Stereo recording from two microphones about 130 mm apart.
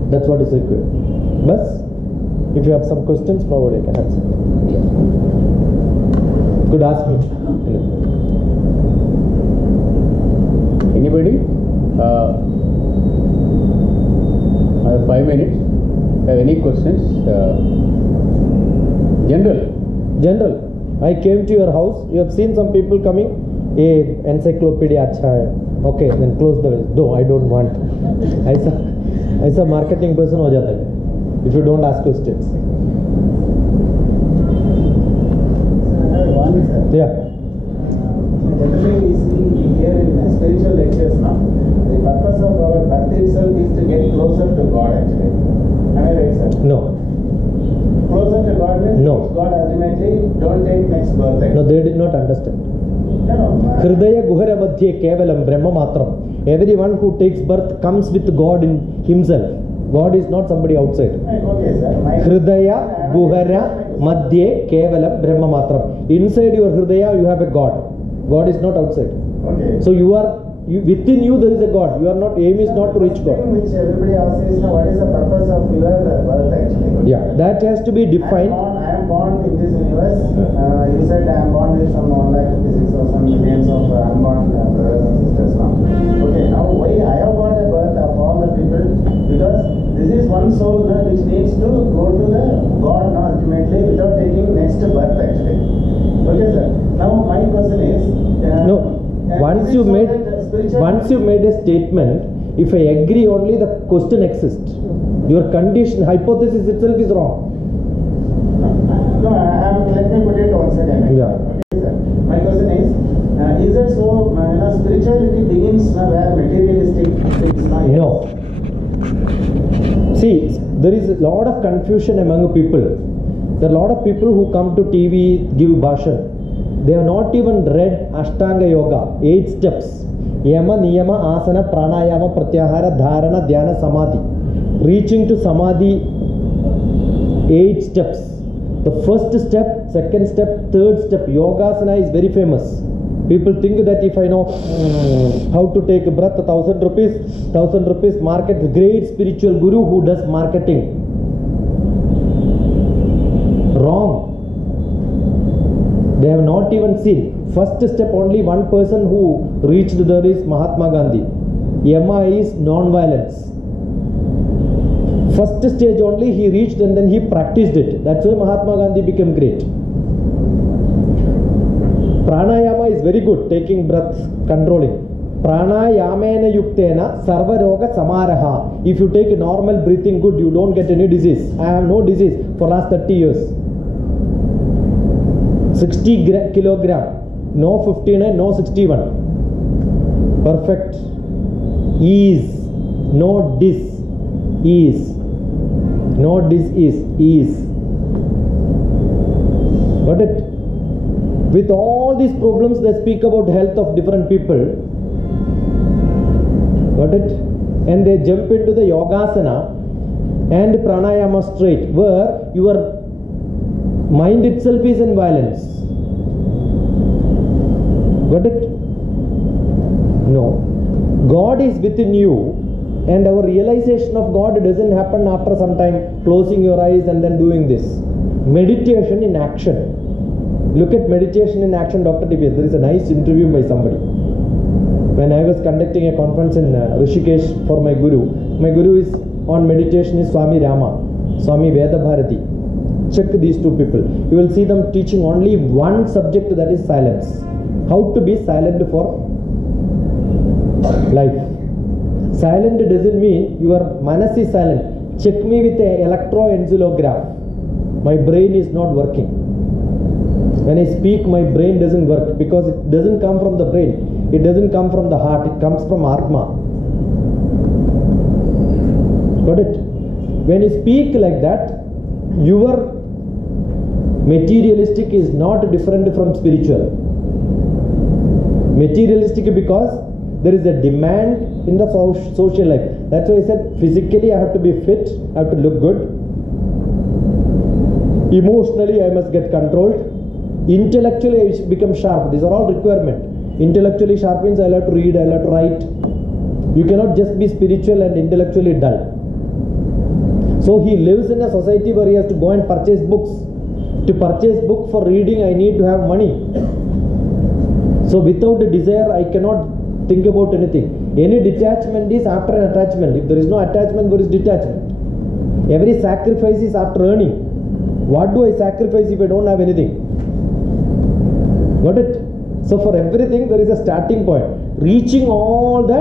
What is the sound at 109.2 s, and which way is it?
Speech, 15° right (ahead or behind).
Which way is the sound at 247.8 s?
10° right (ahead or behind).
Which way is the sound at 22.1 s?
45° left (ahead or behind).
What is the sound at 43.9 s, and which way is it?
A man's voice, 20° right (ahead or behind).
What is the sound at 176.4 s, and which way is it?
A woman's voice, 45° left (ahead or behind).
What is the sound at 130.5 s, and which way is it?
Speech, 10° right (ahead or behind).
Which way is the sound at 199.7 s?
10° right (ahead or behind).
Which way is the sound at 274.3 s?
45° left (ahead or behind).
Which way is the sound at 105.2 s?
10° right (ahead or behind).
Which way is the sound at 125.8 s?
10° right (ahead or behind).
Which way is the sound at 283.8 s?
45° left (ahead or behind).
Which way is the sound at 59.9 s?
10° right (ahead or behind).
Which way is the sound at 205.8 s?
40° right (ahead or behind).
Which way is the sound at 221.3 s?
5° right (ahead or behind).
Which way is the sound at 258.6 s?
10° right (ahead or behind).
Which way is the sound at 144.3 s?
5° right (ahead or behind).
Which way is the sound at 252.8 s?
45° left (ahead or behind).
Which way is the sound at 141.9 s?
10° right (ahead or behind).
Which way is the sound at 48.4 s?
20° right (ahead or behind).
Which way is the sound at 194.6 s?
45° left (ahead or behind).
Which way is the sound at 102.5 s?
45° left (ahead or behind).